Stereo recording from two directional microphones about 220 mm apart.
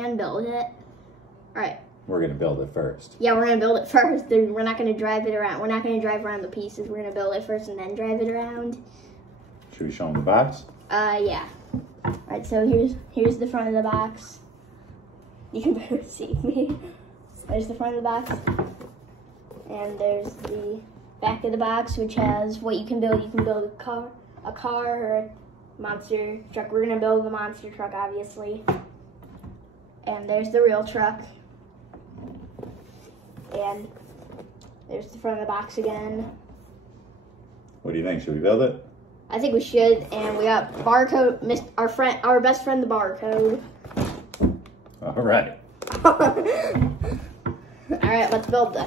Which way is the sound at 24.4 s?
30° right (ahead or behind).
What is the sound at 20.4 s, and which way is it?
A woman's voice, centre (ahead or behind).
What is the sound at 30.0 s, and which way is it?
A woman's voice, 15° right (ahead or behind).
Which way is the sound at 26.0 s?
25° right (ahead or behind).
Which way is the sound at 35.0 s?
Centre (ahead or behind).